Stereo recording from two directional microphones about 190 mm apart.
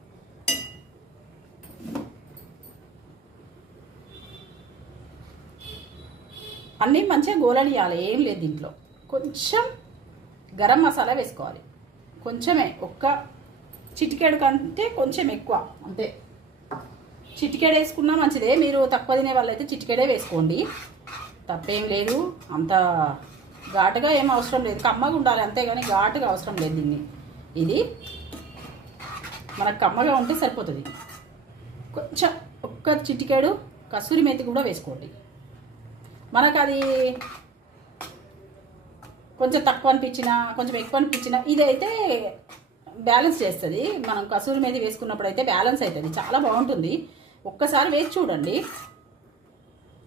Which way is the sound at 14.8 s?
35° right (ahead or behind).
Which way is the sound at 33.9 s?
25° right (ahead or behind).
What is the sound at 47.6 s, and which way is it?
A woman's voice, 30° right (ahead or behind).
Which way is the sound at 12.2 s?
25° right (ahead or behind).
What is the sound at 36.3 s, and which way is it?
A woman's voice, 30° right (ahead or behind).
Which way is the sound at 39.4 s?
25° right (ahead or behind).